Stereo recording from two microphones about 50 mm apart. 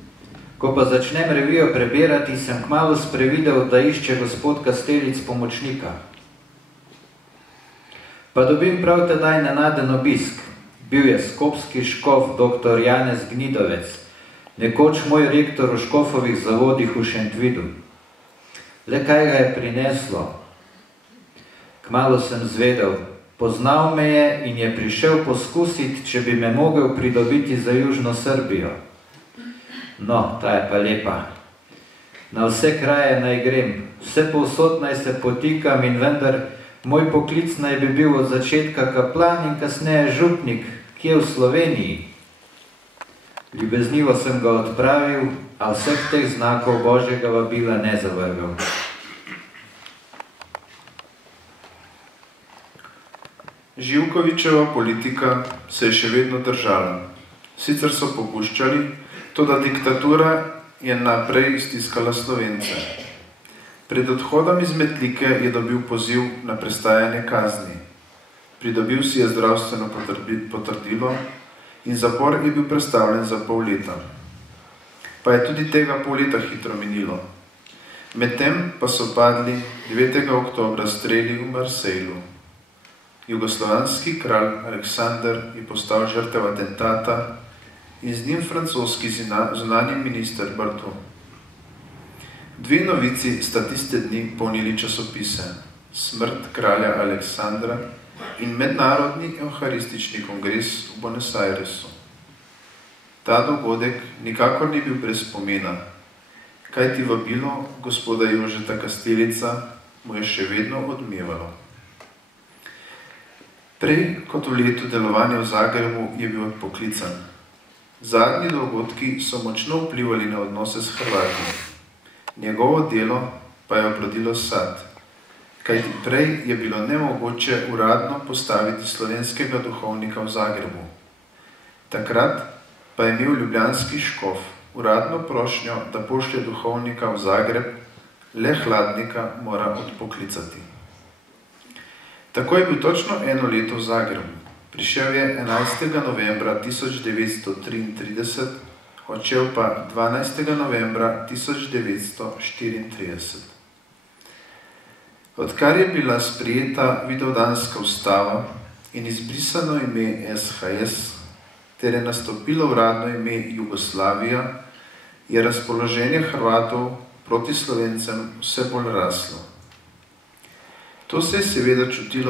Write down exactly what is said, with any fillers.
Ko pa začnem revijo prebirati, sem kmalu sprevidel, da išče gospod Kastelic pomočnika. Pa dobim prav tedaj nenaden obisk. Bil je skopski škof doktor Janez Gnidovec, nekoč moj rektor v škofovih zavodih v Šentvidu. Le kaj ga je prineslo? Kmalu sem zvedel, poznal me je in je prišel poskusiti, če bi me mogel pridobiti za Južno Srbijo. No, ta je pa lepa. Na vse kraje naj grem, vse povsod naj se potikam in vendar moj poklic naj bi bil od začetka kaplan in kasneje župnik, kje v Sloveniji. Ljubeznivo sem ga odpravil, a vseh teh znakov Božjega vabila ne zavrgal. Živkovičeva politika se je še vedno držala. Sicer so popuščali, toda diktatura je naprej stiskala Slovence. Pred odhodom iz Metlike je dobil poziv na prestajanje kazni. Pridobil si je zdravstveno potrdilo in zapor je bil prestavljen za pol leta. Pa je tudi tega pol leta hitro minilo. Medtem pa so padli devetega oktobra streli v Marsejlu. Jugoslovanski kralj Aleksander je postal žrtev atentata in z njim francoski zunanji minister Bartol. Dve novici sta tiste dni polnili časopise. Smrt kralja Aleksandra in mednarodni evharistični kongres v Buenos Airesu. Ta dogodek nikakor ni bil brez spomena, kajti vabilo gospoda Jožeta Kastelica mu je še vedno odmevalo. Prej kot v letu delovanja v Zagrebu je bil odpoklican. Zadnji dogodki so močno vplivali na odnose s Hrvati. Njegovo delo pa je obrodilo sad, kajti prej je bilo nemogoče uradno postaviti slovenskega duhovnika v Zagrebu. Takrat pa je imel ljubljanski škof uradno prošnjo, da pošlje duhovnika v Zagreb, le Hladnika mora odpoklicati. Tako je bil točno eno leto v Zagrebu. Prišel je enajstega novembra tisoč devetsto triintrideset, odšel pa dvanajstega novembra tisoč devetsto štiriintrideset. Odkar je bila sprejeta vidovdanska ustava in izbrisano ime S H S, ter je nastopilo uradno ime Jugoslavija, je razpoloženje Hrvatov proti Slovencem vse bolj raslo. To se je seveda čutilo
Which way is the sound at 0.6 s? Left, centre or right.
Right.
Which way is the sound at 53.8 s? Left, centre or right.
Right.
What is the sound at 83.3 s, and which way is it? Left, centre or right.
A man's voice, right.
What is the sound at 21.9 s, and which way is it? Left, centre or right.
A man's voice, right.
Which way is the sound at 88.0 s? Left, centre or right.
Right.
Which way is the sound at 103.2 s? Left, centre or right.
Right.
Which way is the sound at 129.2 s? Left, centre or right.
Right.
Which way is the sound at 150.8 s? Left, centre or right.
Right.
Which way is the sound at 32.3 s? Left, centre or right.
Right.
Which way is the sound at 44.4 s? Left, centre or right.
Right.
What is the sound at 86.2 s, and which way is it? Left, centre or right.
A man's voice, right.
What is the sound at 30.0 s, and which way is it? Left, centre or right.
Speech, right.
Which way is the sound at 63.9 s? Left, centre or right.
Right.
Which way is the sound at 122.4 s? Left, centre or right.
Right.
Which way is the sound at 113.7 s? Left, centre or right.
Right.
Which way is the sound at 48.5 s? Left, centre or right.
Centre.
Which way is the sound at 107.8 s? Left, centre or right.
Right.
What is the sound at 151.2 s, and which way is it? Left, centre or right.
Speech, right.